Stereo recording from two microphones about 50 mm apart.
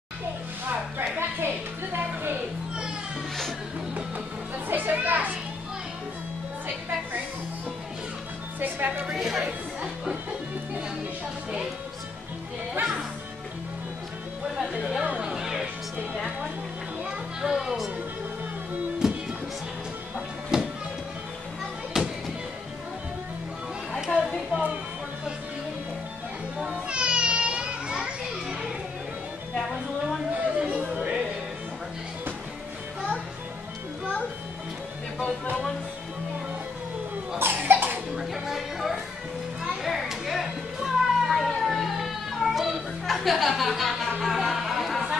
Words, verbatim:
Alright, right, back cave. To the back cave. Let's take it back. Let's take it back, Frank. Take it back over your legs. Okay. What about the yellow one? Just take that one? Whoa. I thought a big ball was supposed to be in here. That one's a little one? Both. They're both little ones? Get right your horse? Very good.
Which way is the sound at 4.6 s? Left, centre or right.
Right.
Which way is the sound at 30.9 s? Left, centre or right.
Right.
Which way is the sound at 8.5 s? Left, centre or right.
Right.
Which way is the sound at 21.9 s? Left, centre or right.
Centre.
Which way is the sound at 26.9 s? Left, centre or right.
Centre.